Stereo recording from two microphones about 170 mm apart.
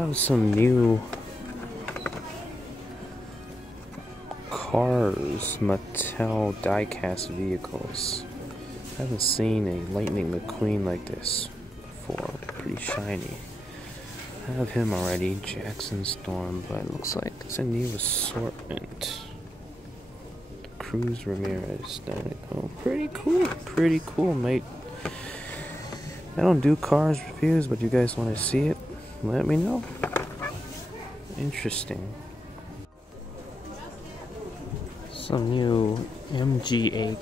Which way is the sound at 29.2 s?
Centre (ahead or behind).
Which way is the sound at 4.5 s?
Centre (ahead or behind).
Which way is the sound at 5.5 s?
10° left (ahead or behind).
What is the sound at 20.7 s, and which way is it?
Speech, centre (ahead or behind).